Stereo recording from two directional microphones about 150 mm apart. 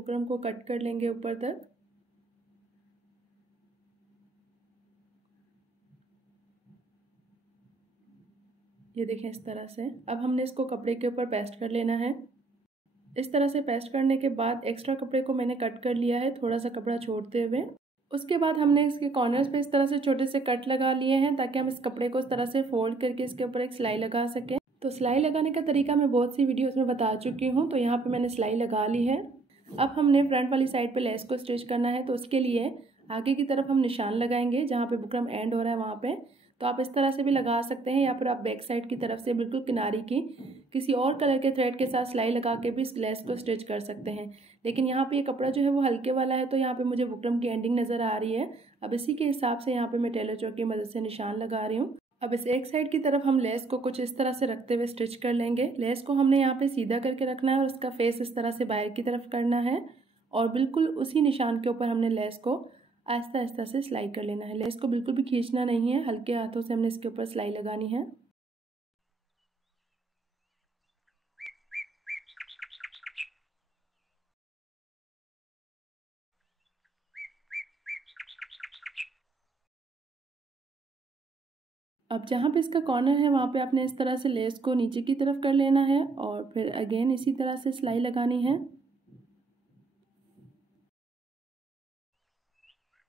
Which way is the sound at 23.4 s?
40° right (ahead or behind).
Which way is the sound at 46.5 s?
40° right (ahead or behind).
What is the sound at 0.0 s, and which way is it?
Speech, 45° right (ahead or behind).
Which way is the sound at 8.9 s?
45° right (ahead or behind).